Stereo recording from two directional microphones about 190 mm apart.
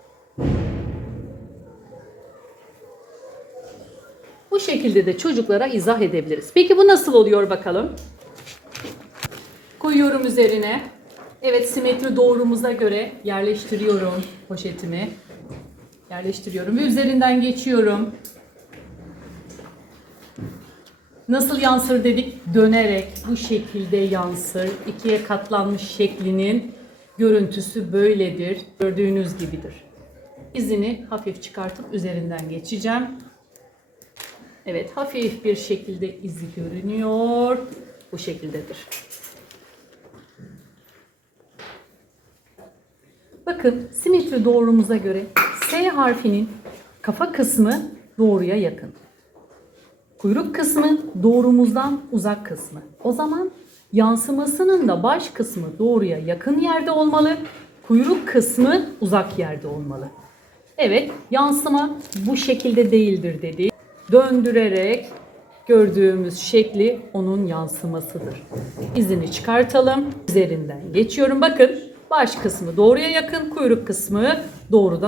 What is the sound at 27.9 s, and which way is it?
Speech, 5° right (ahead or behind).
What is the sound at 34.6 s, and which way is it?
A woman's voice, 5° right (ahead or behind).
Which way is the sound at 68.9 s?
5° right (ahead or behind).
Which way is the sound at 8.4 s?
Centre (ahead or behind).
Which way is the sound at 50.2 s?
10° right (ahead or behind).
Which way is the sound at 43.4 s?
10° right (ahead or behind).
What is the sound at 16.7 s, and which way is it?
A woman's voice, 10° right (ahead or behind).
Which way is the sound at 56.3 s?
5° right (ahead or behind).